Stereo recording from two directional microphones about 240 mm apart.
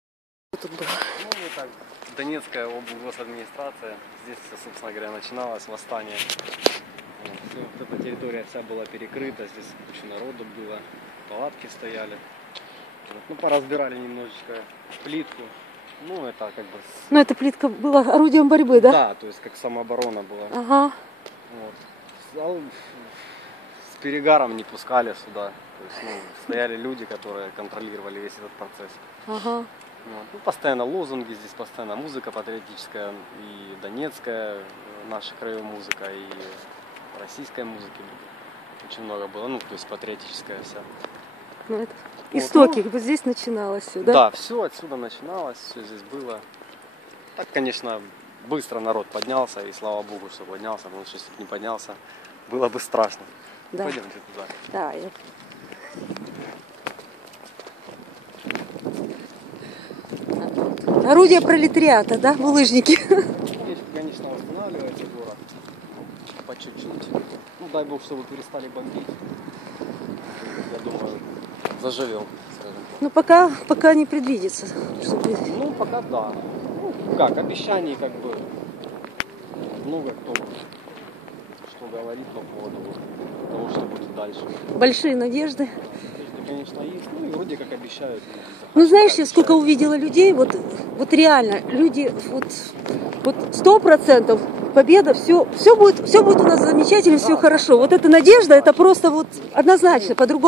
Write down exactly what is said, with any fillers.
Тут было. Ну, так, Донецкая облгосадминистрация. Здесь, собственно говоря, начиналось восстание. Вот эта территория вся была перекрыта, здесь куча народу было, палатки стояли. Ну, поразбирали немножечко плитку. Ну, это как бы... Ну, эта плитка была орудием борьбы, да? Да, то есть как самооборона была. Ага. Вот. С перегаром не пускали сюда. То есть, ну, стояли люди, которые контролировали весь этот процесс. Ага. Вот. Ну, постоянно лозунги, здесь постоянно музыка патриотическая, и донецкая, наша краевая музыка, и российская музыка. Очень много было, ну, то есть патриотическая вся. Ну, это... Вот, истоки, ну, вот здесь начиналось все, да? Да, все отсюда начиналось, все здесь было. Так, конечно, быстро народ поднялся, и слава богу, что поднялся, потому что если бы не поднялся, было бы страшно. Да. Пойдемте туда. Да, я... Орудие пролетариата, да, булыжники? Конечно, восстанавливается город по чуть-чуть. Ну, дай бог, чтобы перестали бомбить. Я думаю, заживем, скажем так. Ну, пока, пока не предвидится. Чтобы... Ну, пока да. Ну, как, обещаний как бы много кто что говорит по поводу того, что будет дальше. Большие надежды. Конечно, есть. Ну, и вроде как обещают. Ну, знаешь, я сколько увидела людей, вот, вот реально, люди, вот, вот сто процентов победа, все, все будет, все будет у нас замечательно, да, все хорошо. Вот эта надежда, это просто вот однозначно, по-другому.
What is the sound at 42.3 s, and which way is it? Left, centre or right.
Speech, centre.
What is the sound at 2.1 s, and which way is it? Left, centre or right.
Speech, centre.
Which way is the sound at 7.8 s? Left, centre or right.
Right.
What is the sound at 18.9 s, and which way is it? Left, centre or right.
Speech, right.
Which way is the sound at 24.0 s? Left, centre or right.
Right.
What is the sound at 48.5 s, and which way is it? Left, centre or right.
Speech, right.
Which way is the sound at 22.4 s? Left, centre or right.
Right.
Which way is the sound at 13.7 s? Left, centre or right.
Right.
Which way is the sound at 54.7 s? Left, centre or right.
Centre.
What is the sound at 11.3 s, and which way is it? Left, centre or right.
Speech, right.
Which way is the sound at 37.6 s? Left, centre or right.
Right.